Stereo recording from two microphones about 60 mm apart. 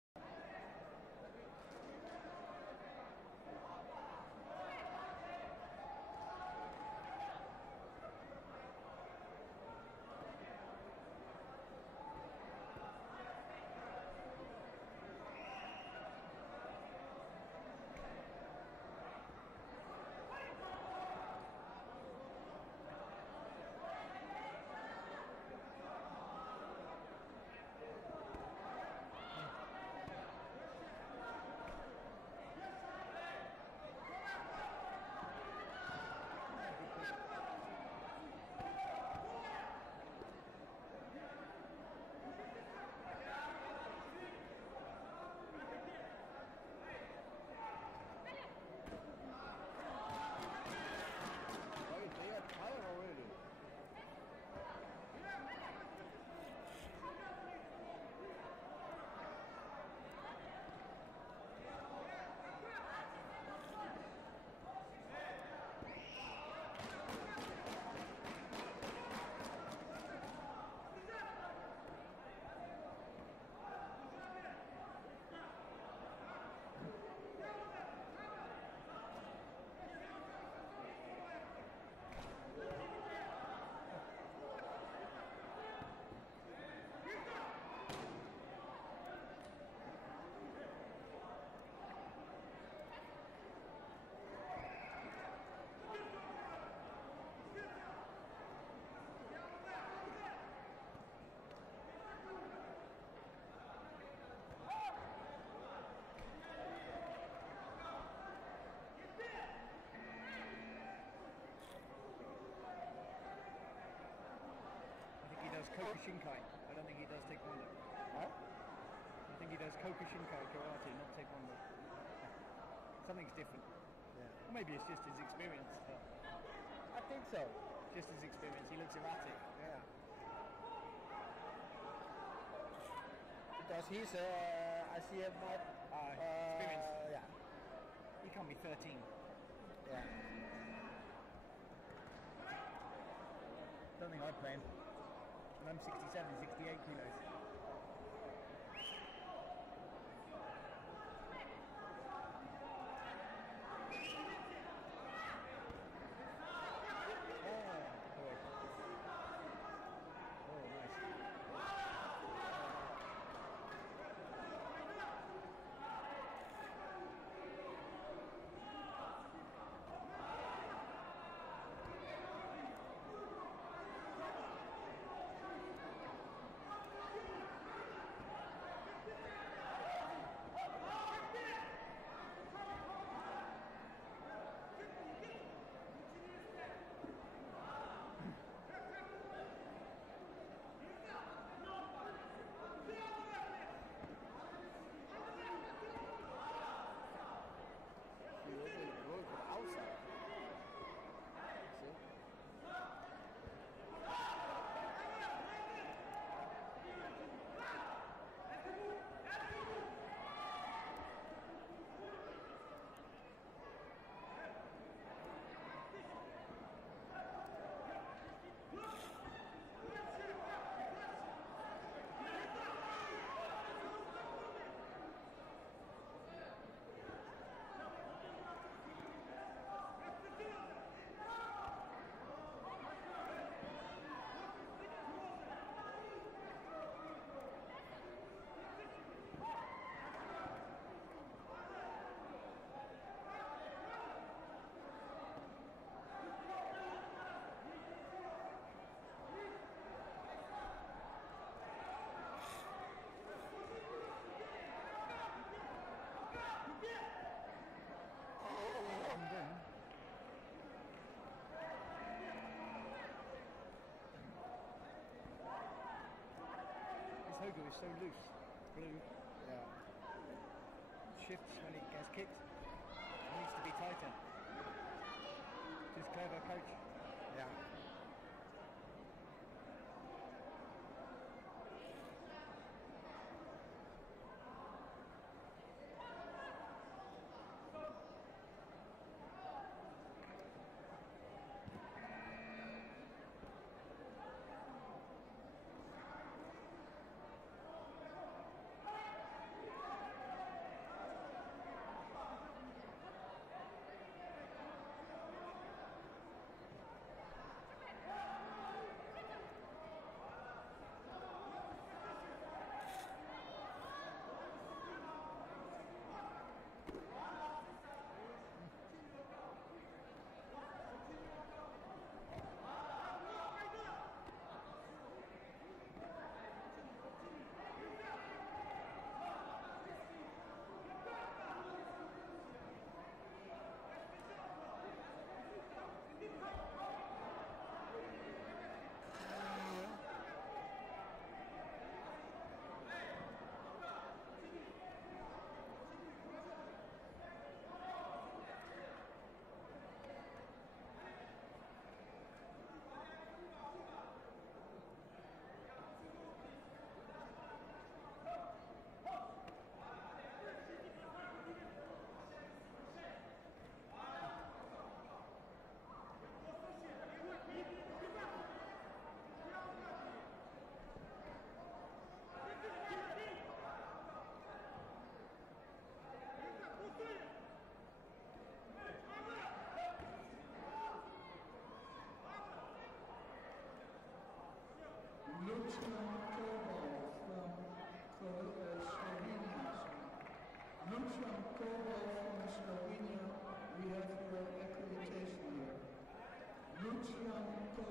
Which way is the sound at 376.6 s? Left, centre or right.
Centre.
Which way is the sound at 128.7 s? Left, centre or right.
Left.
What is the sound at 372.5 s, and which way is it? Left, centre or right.
Chatter, centre.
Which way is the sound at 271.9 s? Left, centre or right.
Left.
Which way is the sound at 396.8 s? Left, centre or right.
Centre.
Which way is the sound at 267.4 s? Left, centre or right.
Left.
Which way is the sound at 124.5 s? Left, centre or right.
Left.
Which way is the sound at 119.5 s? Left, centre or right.
Left.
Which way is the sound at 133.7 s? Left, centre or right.
Centre.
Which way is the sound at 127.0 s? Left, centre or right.
Centre.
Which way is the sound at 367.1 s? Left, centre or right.
Centre.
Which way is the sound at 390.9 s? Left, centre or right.
Centre.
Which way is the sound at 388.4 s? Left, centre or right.
Centre.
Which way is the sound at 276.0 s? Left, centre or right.
Left.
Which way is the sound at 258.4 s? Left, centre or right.
Centre.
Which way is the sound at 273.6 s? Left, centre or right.
Left.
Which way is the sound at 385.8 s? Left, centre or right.
Centre.